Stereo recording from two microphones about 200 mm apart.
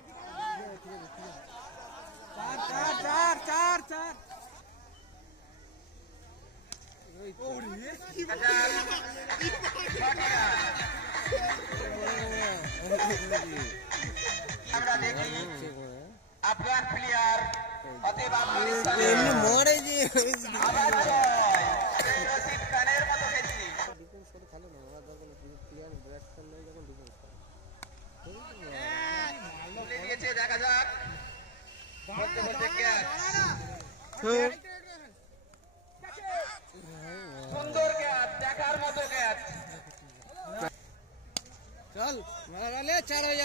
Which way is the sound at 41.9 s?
60° left (ahead or behind).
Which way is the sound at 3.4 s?
55° left (ahead or behind).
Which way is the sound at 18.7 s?
5° left (ahead or behind).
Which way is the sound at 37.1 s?
30° left (ahead or behind).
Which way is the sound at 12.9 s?
65° left (ahead or behind).